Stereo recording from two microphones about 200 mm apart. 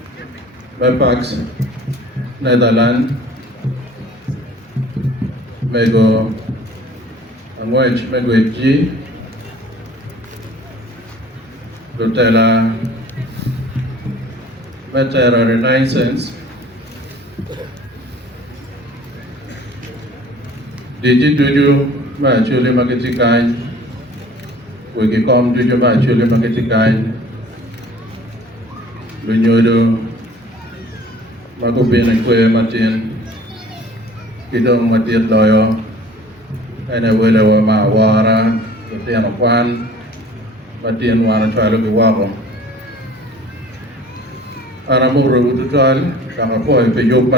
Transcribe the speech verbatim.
bij Pax, Nederland, Mego, Angwech, Megweji, Dotella, Metera Renaissance, Digi Dudu, Machuli Magetikai, Wikicom Dudu Machuli Magetikai, Lunyodo, Makubin and Kwe Martin, Kidong Matit Loyo, and a widow of Mawara, the Tiana Kwan, Martin Wana Trial of the Wabo. Aramuru to trial, Shakapoy, Payop.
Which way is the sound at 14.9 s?
60° right (ahead or behind).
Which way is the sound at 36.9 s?
55° right (ahead or behind).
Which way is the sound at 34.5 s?
60° right (ahead or behind).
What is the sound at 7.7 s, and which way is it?
A man's voice, 60° right (ahead or behind).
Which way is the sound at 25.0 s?
60° right (ahead or behind).